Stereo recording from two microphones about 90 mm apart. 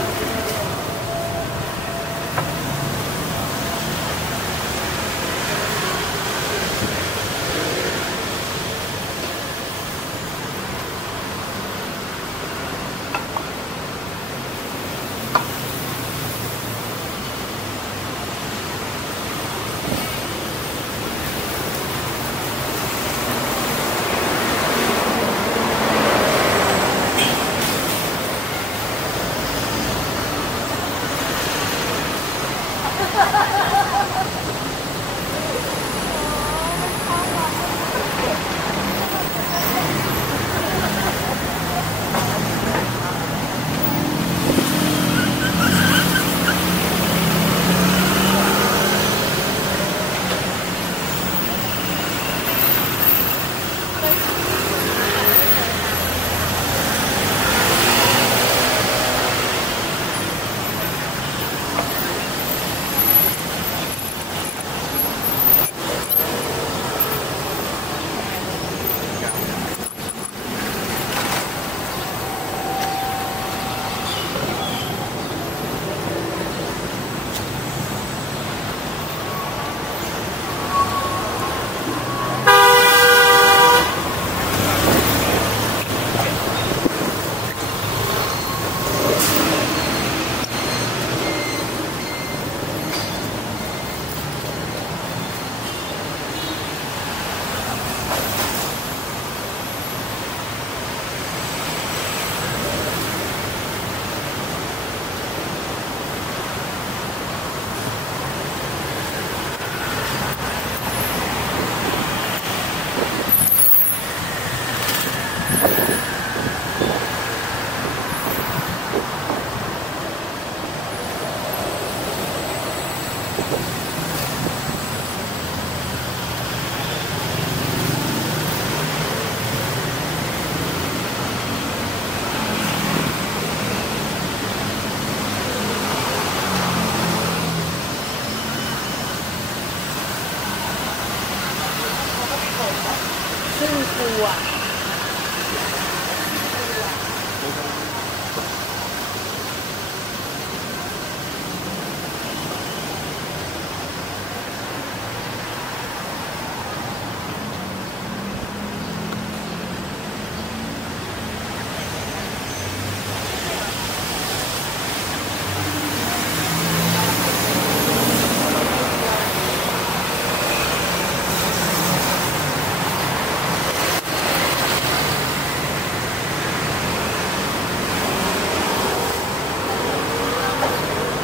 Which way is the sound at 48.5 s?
35° right (ahead or behind).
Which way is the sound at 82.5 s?
25° right (ahead or behind).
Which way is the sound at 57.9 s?
20° right (ahead or behind).